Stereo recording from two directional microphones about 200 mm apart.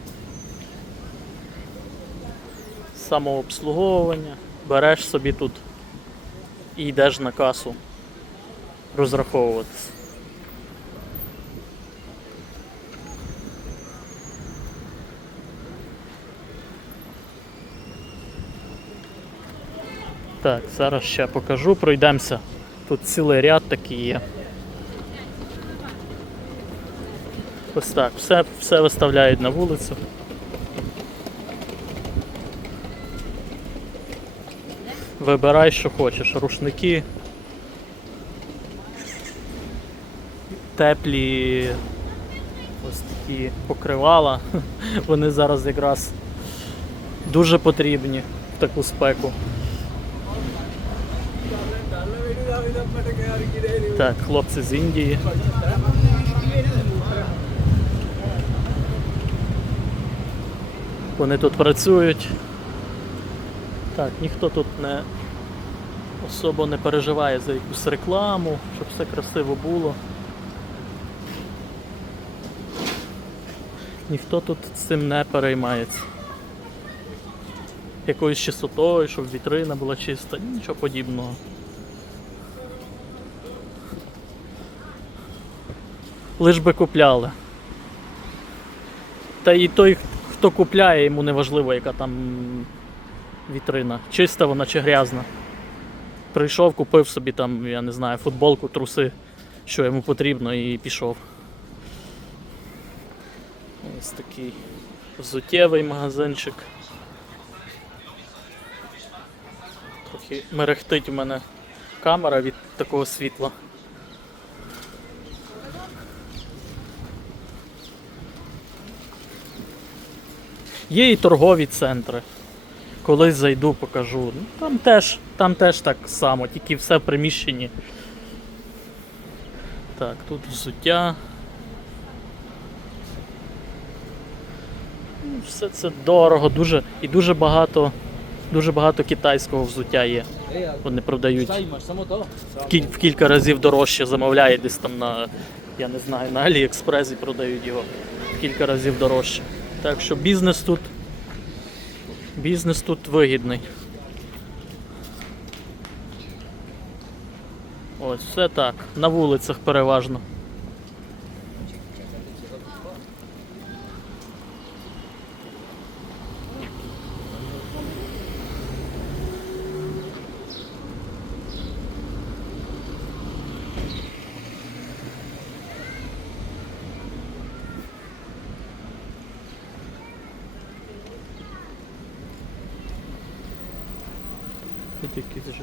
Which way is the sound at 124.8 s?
10° right (ahead or behind).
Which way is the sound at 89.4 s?
5° left (ahead or behind).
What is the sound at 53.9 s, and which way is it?
Speech, 5° left (ahead or behind).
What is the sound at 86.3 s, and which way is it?
Speech, centre (ahead or behind).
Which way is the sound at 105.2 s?
Centre (ahead or behind).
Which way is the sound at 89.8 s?
10° right (ahead or behind).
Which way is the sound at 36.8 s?
Centre (ahead or behind).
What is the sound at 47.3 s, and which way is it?
Speech, centre (ahead or behind).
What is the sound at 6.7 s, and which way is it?
A man's voice, centre (ahead or behind).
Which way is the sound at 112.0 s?
10° left (ahead or behind).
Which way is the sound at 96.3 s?
Centre (ahead or behind).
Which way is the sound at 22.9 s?
15° left (ahead or behind).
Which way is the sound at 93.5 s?
10° left (ahead or behind).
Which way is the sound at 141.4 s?
30° left (ahead or behind).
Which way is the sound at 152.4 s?
Centre (ahead or behind).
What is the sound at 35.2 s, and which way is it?
Speech, centre (ahead or behind).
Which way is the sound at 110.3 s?
Centre (ahead or behind).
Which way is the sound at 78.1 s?
5° left (ahead or behind).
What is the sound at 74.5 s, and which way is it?
Speech, 10° left (ahead or behind).